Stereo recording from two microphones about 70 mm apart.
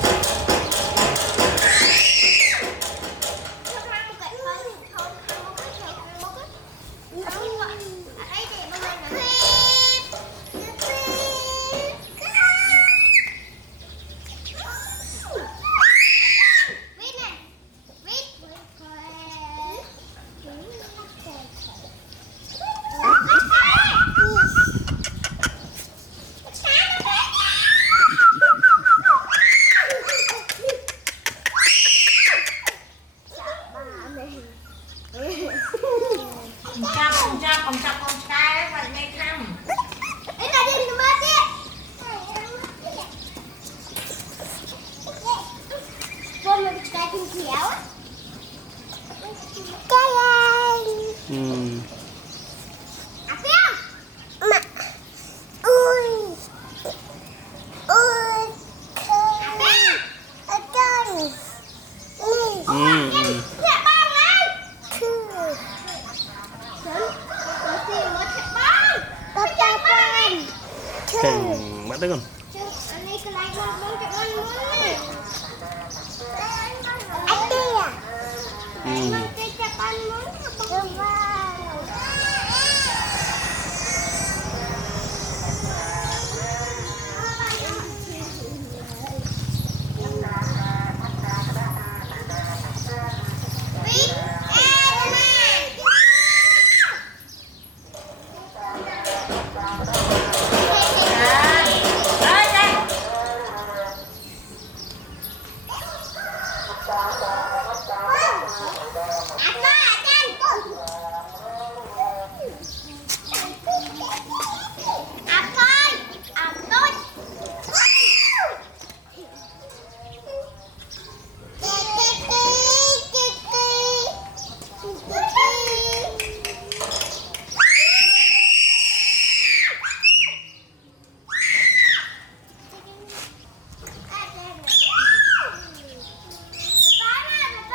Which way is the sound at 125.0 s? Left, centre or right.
Right.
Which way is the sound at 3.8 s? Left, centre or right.
Right.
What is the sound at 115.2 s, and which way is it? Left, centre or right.
Children playing, right.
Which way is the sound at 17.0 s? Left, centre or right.
Right.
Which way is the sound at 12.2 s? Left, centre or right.
Right.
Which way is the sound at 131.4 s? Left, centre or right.
Right.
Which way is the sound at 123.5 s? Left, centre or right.
Right.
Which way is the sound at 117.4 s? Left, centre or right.
Right.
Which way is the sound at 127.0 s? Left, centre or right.
Right.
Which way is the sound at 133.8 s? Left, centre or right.
Right.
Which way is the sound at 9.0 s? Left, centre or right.
Right.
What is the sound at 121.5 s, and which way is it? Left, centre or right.
Child singing, right.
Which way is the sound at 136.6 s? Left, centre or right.
Right.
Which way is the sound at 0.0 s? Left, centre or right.
Right.